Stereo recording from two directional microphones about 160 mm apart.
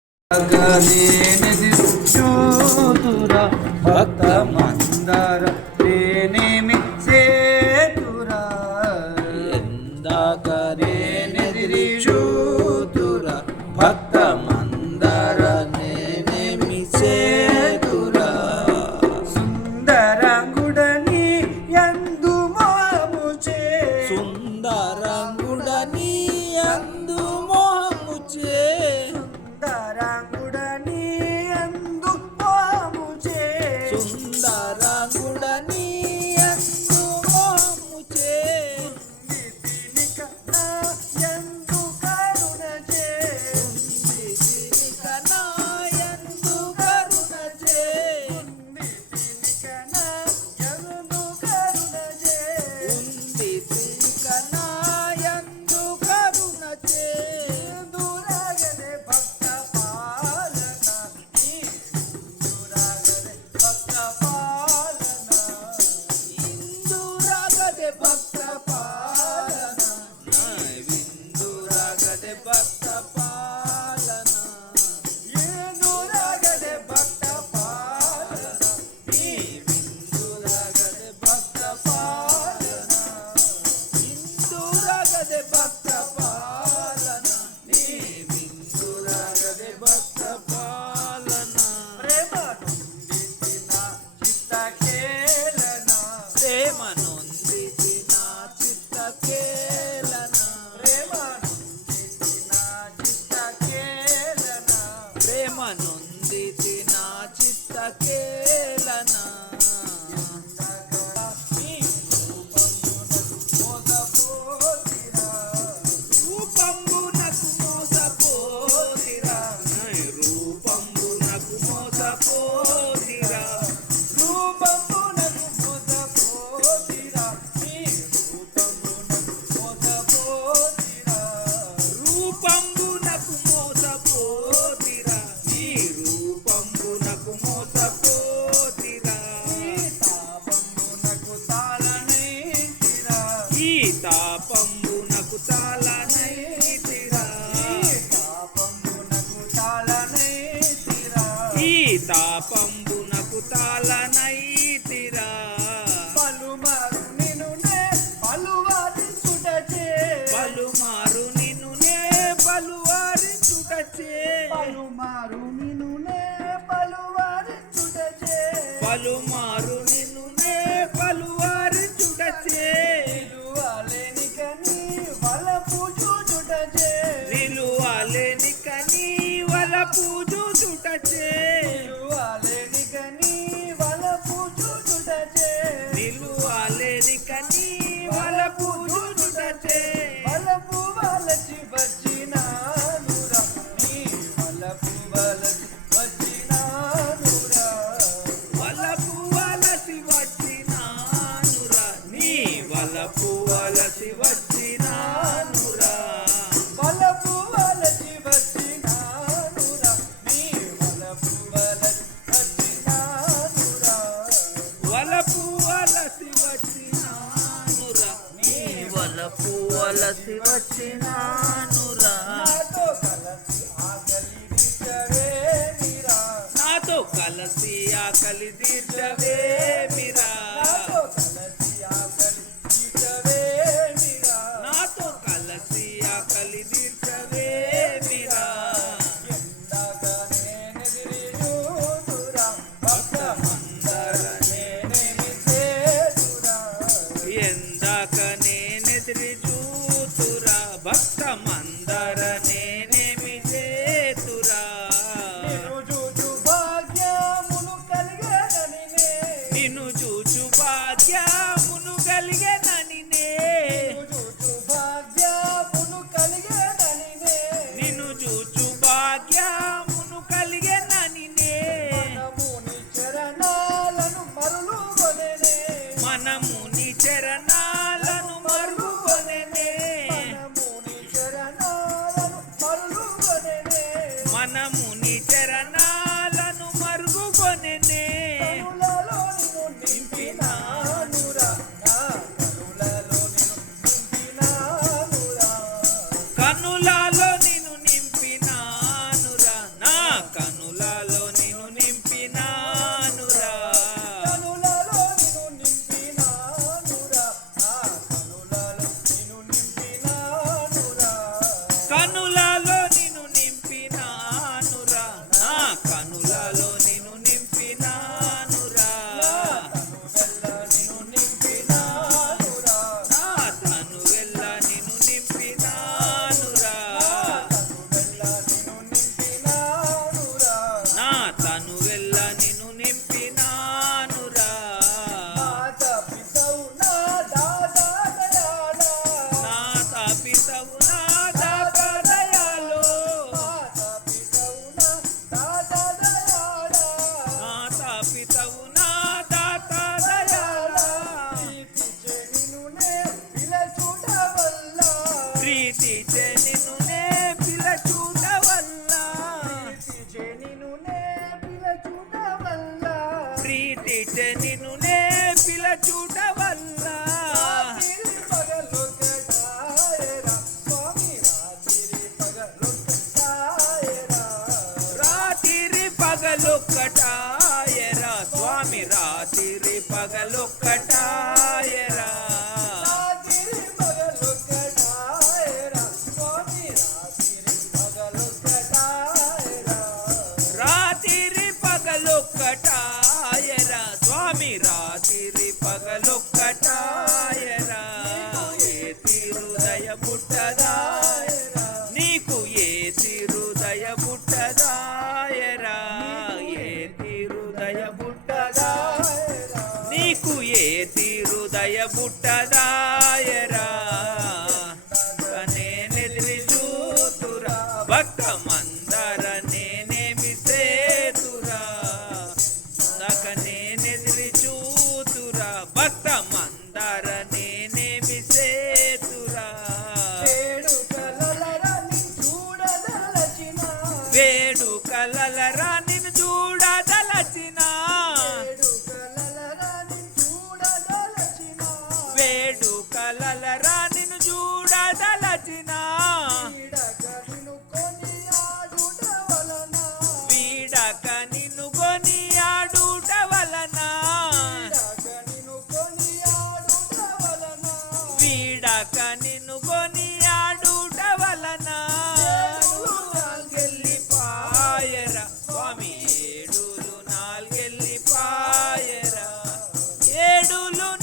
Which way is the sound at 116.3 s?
60° left (ahead or behind).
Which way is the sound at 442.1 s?
35° left (ahead or behind).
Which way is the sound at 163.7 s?
40° left (ahead or behind).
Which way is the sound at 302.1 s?
35° left (ahead or behind).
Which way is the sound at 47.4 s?
35° left (ahead or behind).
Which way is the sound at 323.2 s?
40° left (ahead or behind).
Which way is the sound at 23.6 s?
15° left (ahead or behind).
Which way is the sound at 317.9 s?
40° left (ahead or behind).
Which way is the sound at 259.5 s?
40° left (ahead or behind).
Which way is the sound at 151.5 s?
50° left (ahead or behind).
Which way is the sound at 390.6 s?
35° left (ahead or behind).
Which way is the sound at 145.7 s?
55° left (ahead or behind).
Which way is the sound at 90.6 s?
10° left (ahead or behind).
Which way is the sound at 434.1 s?
35° left (ahead or behind).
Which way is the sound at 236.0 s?
45° left (ahead or behind).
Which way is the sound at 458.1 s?
35° left (ahead or behind).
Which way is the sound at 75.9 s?
25° left (ahead or behind).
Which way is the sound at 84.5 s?
25° left (ahead or behind).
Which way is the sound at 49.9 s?
15° left (ahead or behind).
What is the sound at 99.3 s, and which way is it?
Music, 25° left (ahead or behind).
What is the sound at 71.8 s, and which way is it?
Music, 25° left (ahead or behind).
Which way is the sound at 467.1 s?
35° left (ahead or behind).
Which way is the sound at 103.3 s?
20° left (ahead or behind).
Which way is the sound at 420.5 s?
35° left (ahead or behind).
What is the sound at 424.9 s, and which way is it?
Jingle bell, 35° left (ahead or behind).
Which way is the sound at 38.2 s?
35° left (ahead or behind).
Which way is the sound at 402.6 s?
35° left (ahead or behind).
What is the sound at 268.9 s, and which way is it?
Music, 40° left (ahead or behind).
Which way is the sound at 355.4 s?
35° left (ahead or behind).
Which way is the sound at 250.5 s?
40° left (ahead or behind).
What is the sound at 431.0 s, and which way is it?
Music, 30° left (ahead or behind).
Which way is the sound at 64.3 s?
25° left (ahead or behind).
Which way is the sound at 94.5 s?
20° left (ahead or behind).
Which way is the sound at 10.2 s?
35° left (ahead or behind).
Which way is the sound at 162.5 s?
30° left (ahead or behind).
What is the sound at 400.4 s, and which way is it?
Music, 30° left (ahead or behind).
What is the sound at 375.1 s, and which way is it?
Music, 35° left (ahead or behind).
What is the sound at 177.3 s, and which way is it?
Music, 50° left (ahead or behind).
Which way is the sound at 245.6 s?
30° left (ahead or behind).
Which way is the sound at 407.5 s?
35° left (ahead or behind).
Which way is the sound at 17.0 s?
35° left (ahead or behind).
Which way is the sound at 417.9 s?
35° left (ahead or behind).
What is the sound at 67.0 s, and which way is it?
Music, 25° left (ahead or behind).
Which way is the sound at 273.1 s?
30° left (ahead or behind).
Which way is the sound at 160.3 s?
50° left (ahead or behind).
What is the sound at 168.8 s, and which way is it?
Music, 50° left (ahead or behind).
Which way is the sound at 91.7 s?
25° left (ahead or behind).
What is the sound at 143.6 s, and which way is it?
Music, 50° left (ahead or behind).